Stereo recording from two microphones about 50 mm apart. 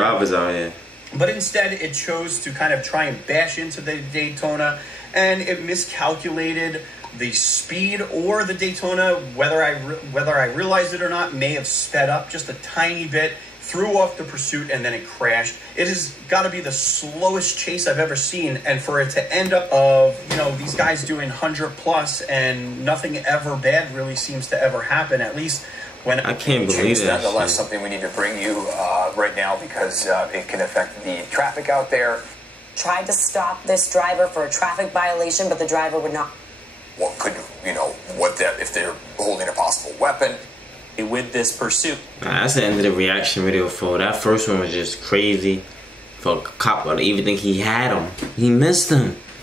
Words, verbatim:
drivers out here. But instead, it chose to kind of try and bash into the Daytona, and it miscalculated the speed, or the Daytona, whether I re- whether I realized it or not, may have sped up just a tiny bit, threw off the pursuit, and then it crashed. It has got to be the slowest chase I've ever seen, and for it to end up of, you know, these guys doing one hundred plus and nothing ever bad really seems to ever happen, at least when I can't believe that. It's nonetheless something we need to bring you uh, right now because uh, it can affect the traffic out there. Tried to stop this driver for a traffic violation, but the driver would not. What could, you know, what that, if they're holding a possible weapon. With this pursuit. Nah, that's the end of the reaction video for that first one was just crazy. For a cop to even think he had him. He missed him.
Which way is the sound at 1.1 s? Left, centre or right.
Centre.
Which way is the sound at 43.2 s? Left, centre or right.
Centre.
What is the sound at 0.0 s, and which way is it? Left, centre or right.
Speech, centre.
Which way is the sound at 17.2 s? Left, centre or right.
Centre.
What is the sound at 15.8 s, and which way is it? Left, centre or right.
Speech, centre.